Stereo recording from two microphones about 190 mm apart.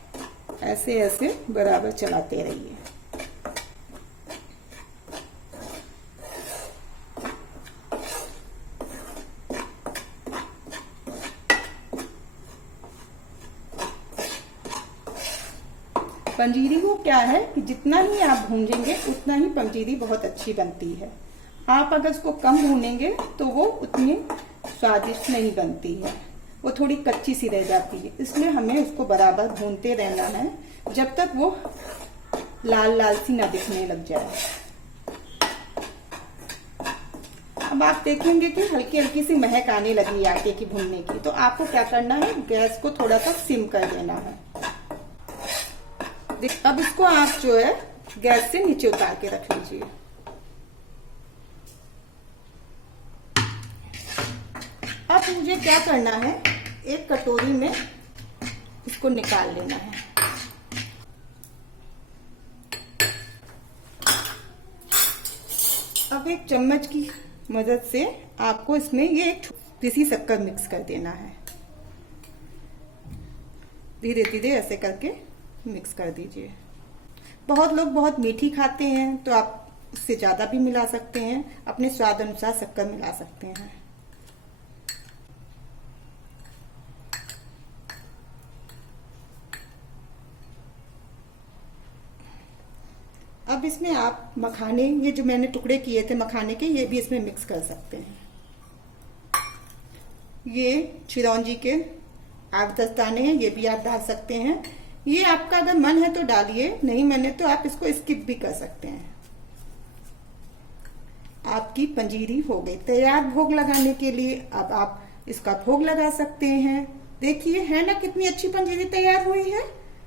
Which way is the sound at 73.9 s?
65° right (ahead or behind).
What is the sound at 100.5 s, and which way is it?
A woman's voice, 70° right (ahead or behind).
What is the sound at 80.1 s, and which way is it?
A woman's voice, 60° right (ahead or behind).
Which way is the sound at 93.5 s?
65° right (ahead or behind).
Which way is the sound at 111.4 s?
65° right (ahead or behind).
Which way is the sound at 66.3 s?
60° right (ahead or behind).